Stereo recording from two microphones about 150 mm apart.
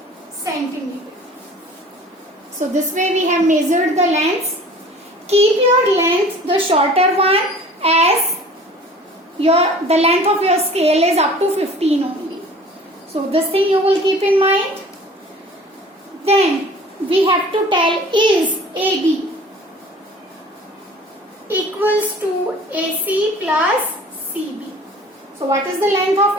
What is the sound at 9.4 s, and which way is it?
A woman's voice, 40° right (ahead or behind).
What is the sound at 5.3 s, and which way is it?
A woman's voice, 45° right (ahead or behind).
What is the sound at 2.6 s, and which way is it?
A woman's voice, 55° right (ahead or behind).